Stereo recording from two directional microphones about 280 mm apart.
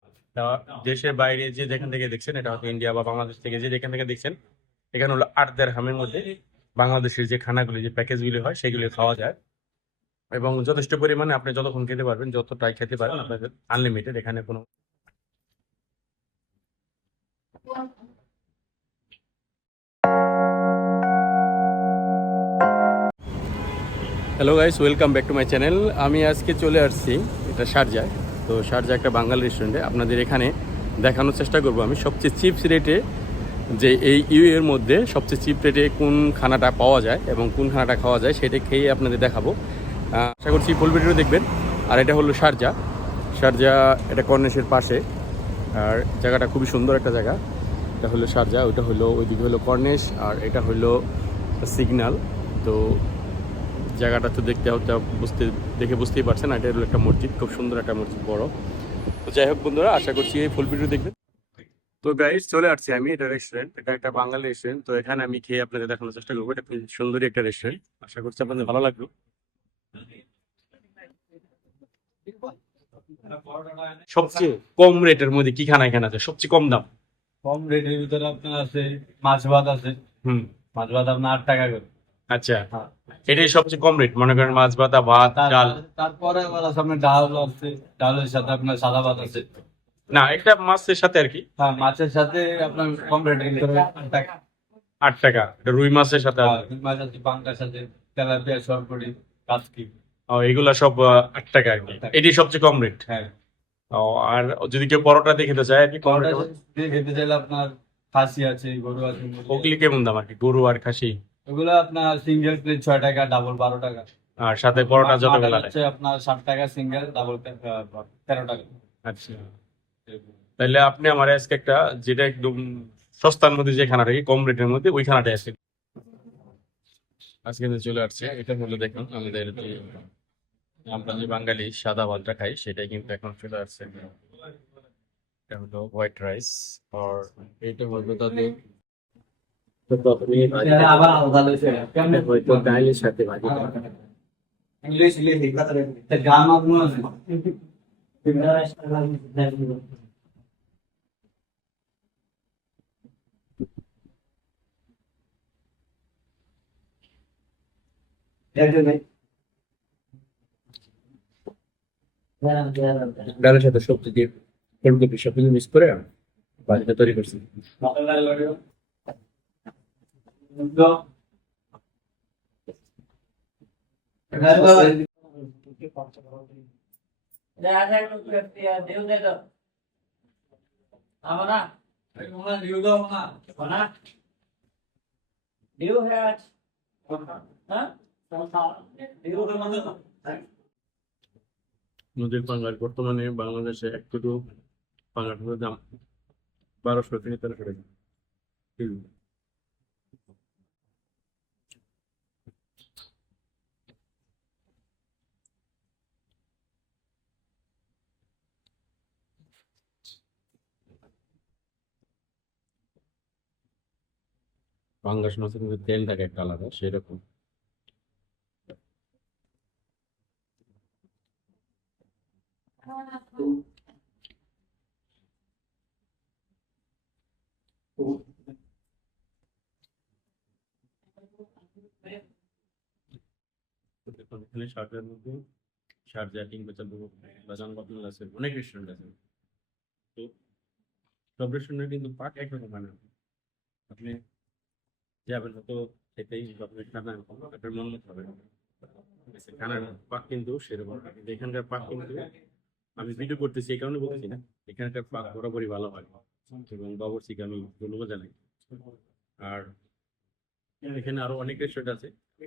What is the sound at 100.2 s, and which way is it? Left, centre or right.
Speech, centre.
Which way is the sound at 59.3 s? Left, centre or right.
Centre.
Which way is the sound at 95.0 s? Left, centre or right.
Centre.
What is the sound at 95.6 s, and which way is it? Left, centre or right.
Speech, centre.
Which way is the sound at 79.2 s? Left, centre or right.
Centre.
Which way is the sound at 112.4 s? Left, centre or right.
Centre.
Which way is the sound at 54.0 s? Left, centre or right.
Centre.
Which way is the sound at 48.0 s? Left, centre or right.
Centre.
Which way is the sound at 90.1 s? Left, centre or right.
Centre.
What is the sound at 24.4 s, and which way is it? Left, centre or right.
Speech, centre.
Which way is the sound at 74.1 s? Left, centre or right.
Centre.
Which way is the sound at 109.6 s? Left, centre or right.
Centre.